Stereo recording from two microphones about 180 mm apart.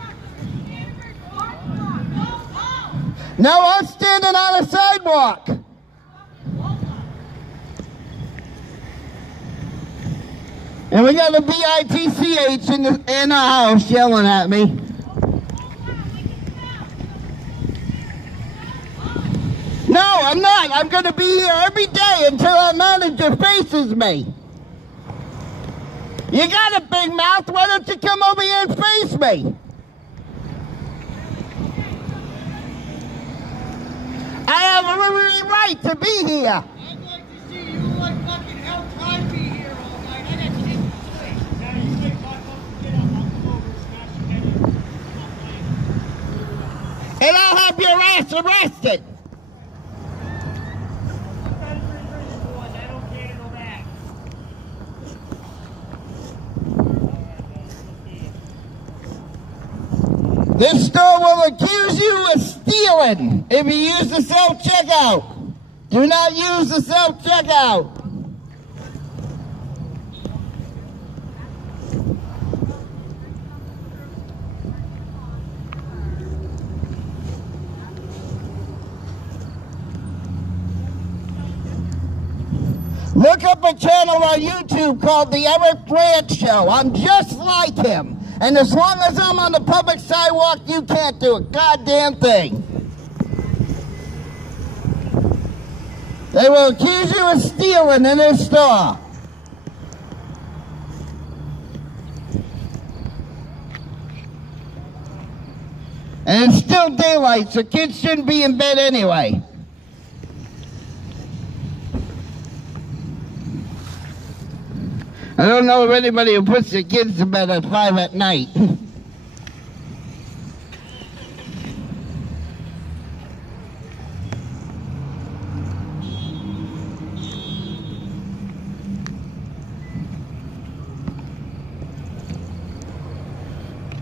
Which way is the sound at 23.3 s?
40° right (ahead or behind).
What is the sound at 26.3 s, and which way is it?
A man's voice, 10° left (ahead or behind).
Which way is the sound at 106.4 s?
10° right (ahead or behind).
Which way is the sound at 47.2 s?
50° left (ahead or behind).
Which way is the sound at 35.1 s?
20° left (ahead or behind).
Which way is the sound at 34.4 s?
10° left (ahead or behind).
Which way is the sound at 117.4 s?
5° right (ahead or behind).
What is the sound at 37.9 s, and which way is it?
Vehicle, 30° left (ahead or behind).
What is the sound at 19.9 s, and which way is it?
A man's voice, 10° left (ahead or behind).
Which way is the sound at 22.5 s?
15° left (ahead or behind).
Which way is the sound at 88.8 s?
25° left (ahead or behind).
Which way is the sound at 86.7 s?
30° left (ahead or behind).